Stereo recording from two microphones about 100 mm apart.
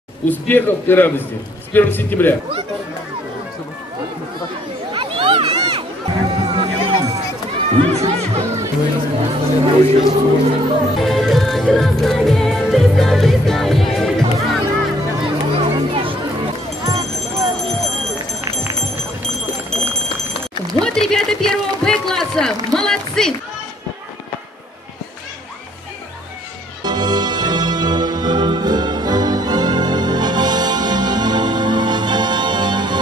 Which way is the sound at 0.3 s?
20° left (ahead or behind).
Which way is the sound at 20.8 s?
5° left (ahead or behind).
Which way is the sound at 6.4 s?
85° right.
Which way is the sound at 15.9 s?
65° right (ahead or behind).